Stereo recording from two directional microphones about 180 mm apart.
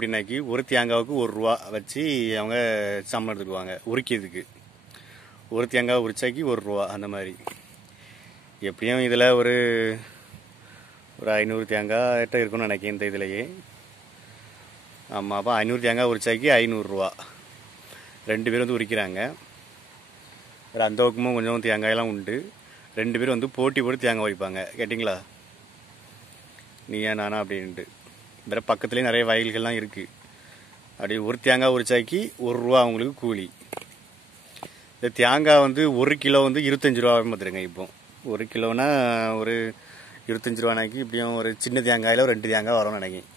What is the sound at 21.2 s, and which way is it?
Speech, 5° left (ahead or behind).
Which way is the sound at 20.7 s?
20° left (ahead or behind).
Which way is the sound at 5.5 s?
Centre (ahead or behind).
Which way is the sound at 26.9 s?
5° left (ahead or behind).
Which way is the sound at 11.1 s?
10° right (ahead or behind).